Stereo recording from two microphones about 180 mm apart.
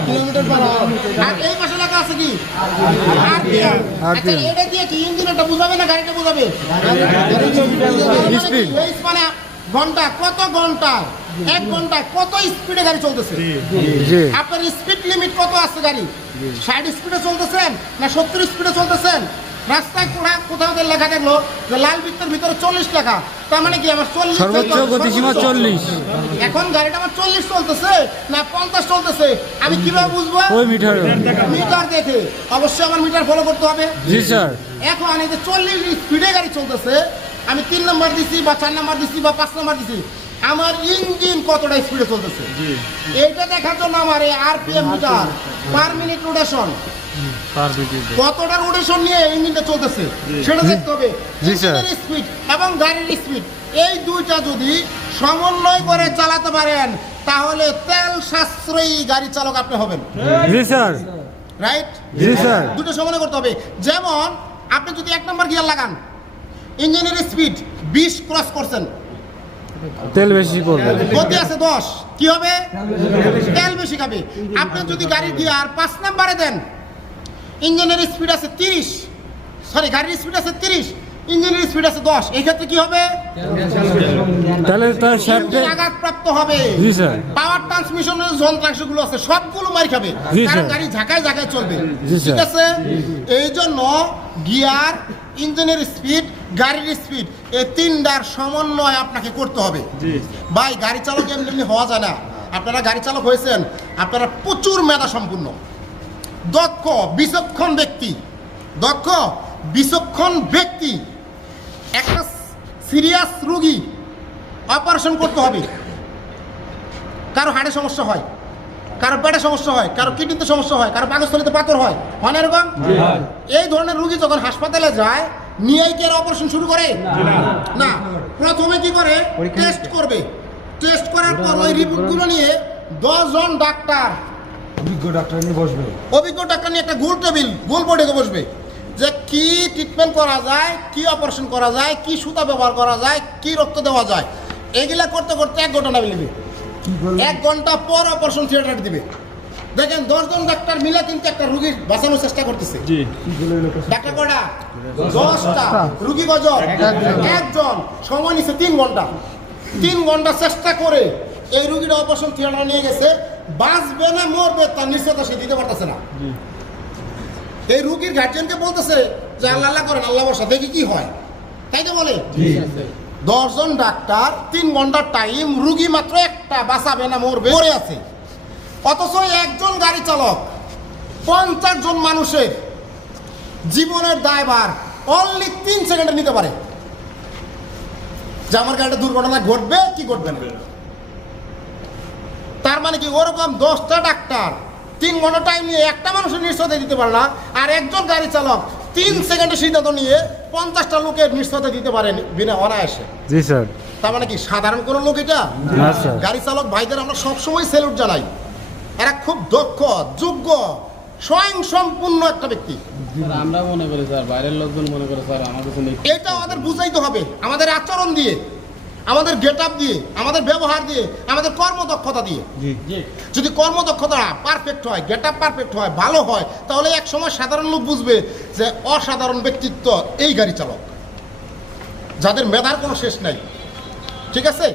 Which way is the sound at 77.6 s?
Centre (ahead or behind).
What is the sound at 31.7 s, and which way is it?
A man's voice, 15° right (ahead or behind).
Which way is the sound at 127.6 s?
85° right.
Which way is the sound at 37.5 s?
15° right (ahead or behind).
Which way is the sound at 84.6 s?
25° right (ahead or behind).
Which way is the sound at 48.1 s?
15° right (ahead or behind).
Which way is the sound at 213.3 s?
40° left (ahead or behind).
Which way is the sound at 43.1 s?
10° right (ahead or behind).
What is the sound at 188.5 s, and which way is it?
A man's voice, 10° right (ahead or behind).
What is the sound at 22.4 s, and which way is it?
Speech, 10° right (ahead or behind).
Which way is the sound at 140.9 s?
10° left (ahead or behind).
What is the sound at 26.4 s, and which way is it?
A man's voice, 10° right (ahead or behind).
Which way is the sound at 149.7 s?
70° left (ahead or behind).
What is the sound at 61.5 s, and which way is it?
A man's voice, centre (ahead or behind).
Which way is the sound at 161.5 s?
25° right (ahead or behind).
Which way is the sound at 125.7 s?
30° right (ahead or behind).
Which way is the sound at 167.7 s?
75° right (ahead or behind).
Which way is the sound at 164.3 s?
45° right (ahead or behind).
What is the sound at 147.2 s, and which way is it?
A man's voice, 20° left (ahead or behind).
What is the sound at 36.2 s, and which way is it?
A man's voice, 10° right (ahead or behind).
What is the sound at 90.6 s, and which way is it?
A man's voice, 5° right (ahead or behind).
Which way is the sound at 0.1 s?
35° right (ahead or behind).